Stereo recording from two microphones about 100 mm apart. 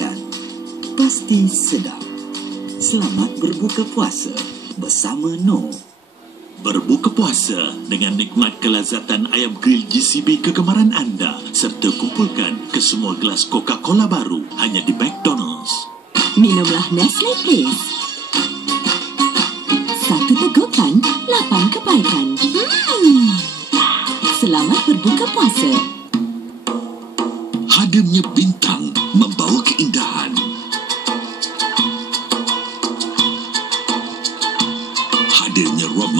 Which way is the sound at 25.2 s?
40° right (ahead or behind).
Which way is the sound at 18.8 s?
40° right (ahead or behind).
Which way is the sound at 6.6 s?
30° left (ahead or behind).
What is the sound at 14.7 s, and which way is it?
Speech, 40° right (ahead or behind).